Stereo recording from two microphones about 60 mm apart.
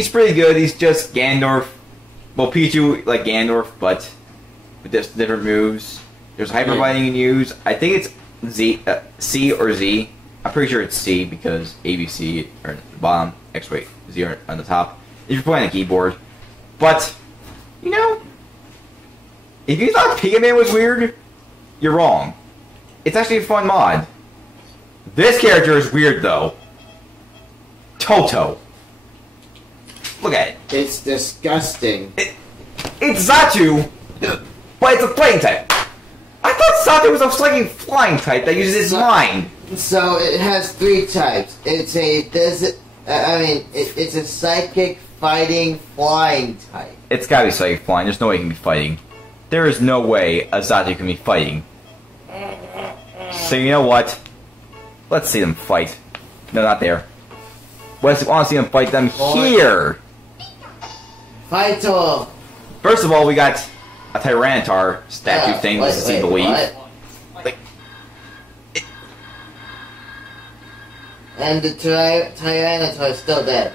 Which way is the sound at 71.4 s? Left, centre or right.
Centre.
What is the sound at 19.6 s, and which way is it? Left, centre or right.
A man's voice, centre.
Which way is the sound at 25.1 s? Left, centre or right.
Centre.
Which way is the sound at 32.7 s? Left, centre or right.
Centre.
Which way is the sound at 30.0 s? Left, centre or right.
Centre.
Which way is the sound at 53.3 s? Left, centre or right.
Centre.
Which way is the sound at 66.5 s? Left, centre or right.
Centre.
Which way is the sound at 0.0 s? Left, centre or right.
Centre.